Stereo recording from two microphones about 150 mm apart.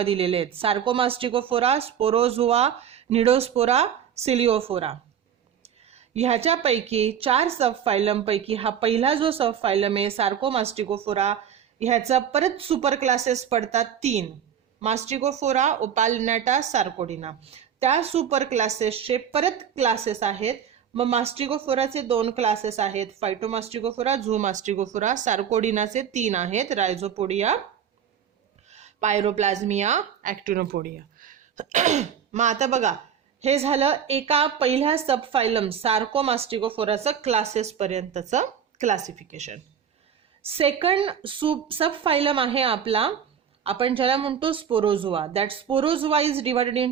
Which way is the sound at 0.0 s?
40° right (ahead or behind).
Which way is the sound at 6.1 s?
45° right (ahead or behind).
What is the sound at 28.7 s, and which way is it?
A woman's voice, 50° right (ahead or behind).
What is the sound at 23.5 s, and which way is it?
Speech, 45° right (ahead or behind).